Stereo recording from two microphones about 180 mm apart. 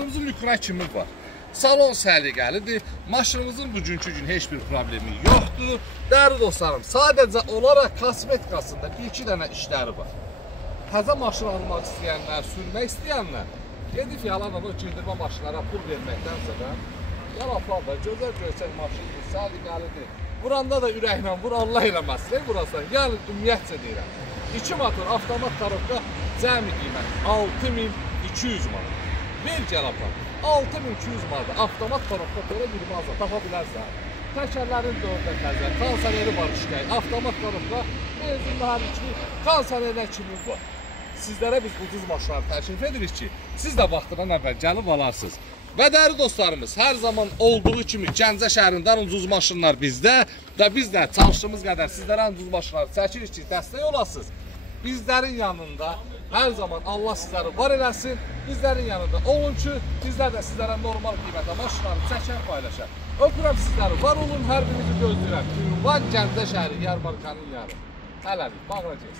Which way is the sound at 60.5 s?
10° left (ahead or behind).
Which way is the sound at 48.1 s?
80° left.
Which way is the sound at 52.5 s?
40° left (ahead or behind).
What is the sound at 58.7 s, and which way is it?
Speech, 30° left (ahead or behind).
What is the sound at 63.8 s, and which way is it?
Speech, 35° left (ahead or behind).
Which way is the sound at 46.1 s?
80° left.